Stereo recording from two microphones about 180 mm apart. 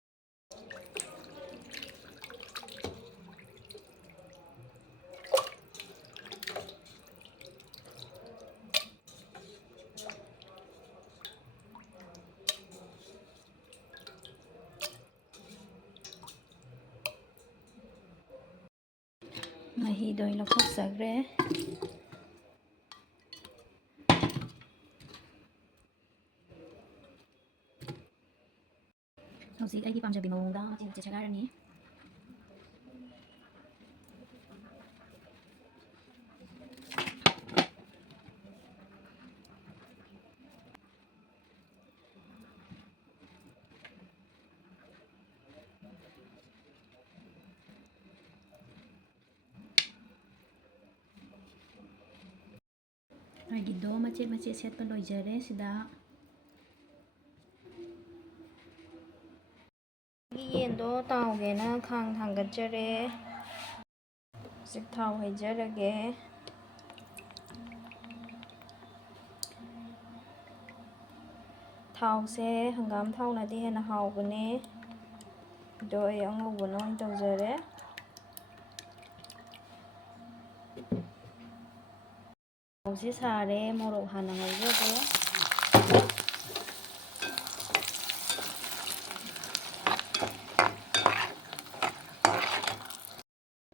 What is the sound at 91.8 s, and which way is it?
Stir, 10° right (ahead or behind).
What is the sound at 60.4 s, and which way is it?
Speech, 5° right (ahead or behind).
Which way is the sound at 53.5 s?
65° right (ahead or behind).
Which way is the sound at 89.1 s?
10° right (ahead or behind).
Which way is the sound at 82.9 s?
5° left (ahead or behind).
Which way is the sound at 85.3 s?
15° right (ahead or behind).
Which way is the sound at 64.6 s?
Centre (ahead or behind).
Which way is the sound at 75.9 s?
Centre (ahead or behind).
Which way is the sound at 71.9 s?
Centre (ahead or behind).